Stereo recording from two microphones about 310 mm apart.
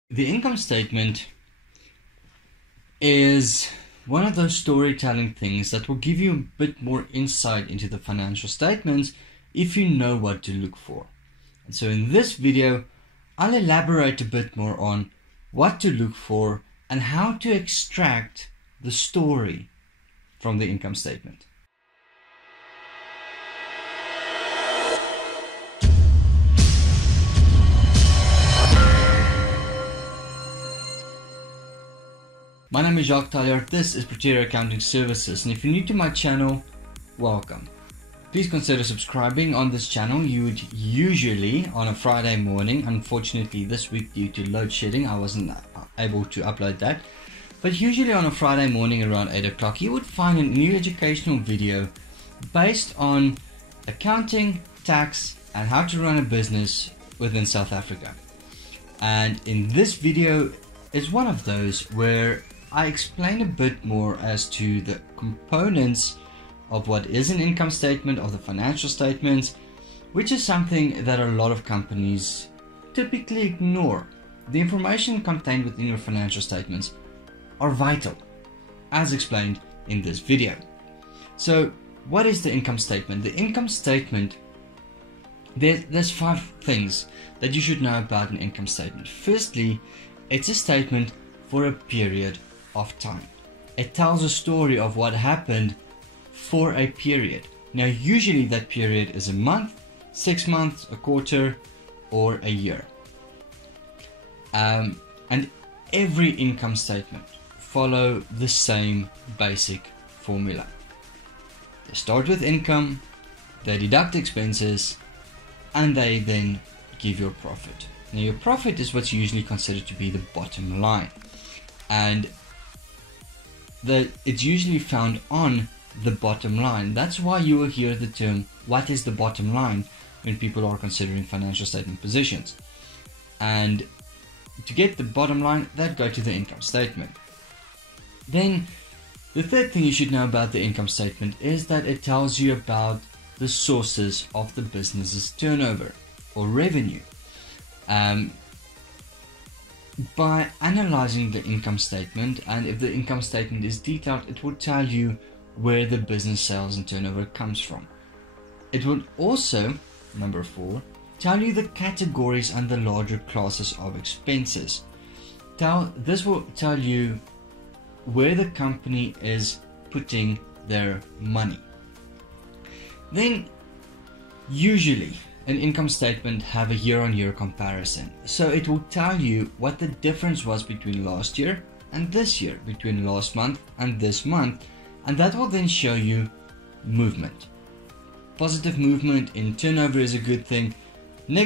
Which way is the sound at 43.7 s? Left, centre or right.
Centre.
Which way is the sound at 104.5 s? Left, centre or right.
Centre.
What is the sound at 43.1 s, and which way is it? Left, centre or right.
Speech, left.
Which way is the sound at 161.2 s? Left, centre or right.
Centre.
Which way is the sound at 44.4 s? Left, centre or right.
Left.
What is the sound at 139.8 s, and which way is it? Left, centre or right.
Speech, centre.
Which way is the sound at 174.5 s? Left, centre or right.
Centre.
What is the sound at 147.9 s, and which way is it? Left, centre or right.
Speech, centre.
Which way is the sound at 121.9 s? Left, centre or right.
Centre.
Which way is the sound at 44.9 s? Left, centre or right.
Centre.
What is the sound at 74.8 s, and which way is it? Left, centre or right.
Speech, centre.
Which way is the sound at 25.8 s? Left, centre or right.
Centre.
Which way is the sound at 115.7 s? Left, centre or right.
Centre.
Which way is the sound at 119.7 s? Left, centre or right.
Centre.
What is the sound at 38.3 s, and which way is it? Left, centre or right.
Speech, centre.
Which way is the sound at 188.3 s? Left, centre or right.
Centre.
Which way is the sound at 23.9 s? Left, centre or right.
Centre.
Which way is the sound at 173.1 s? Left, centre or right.
Centre.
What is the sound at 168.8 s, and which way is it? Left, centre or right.
Speech, left.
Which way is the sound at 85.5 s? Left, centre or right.
Centre.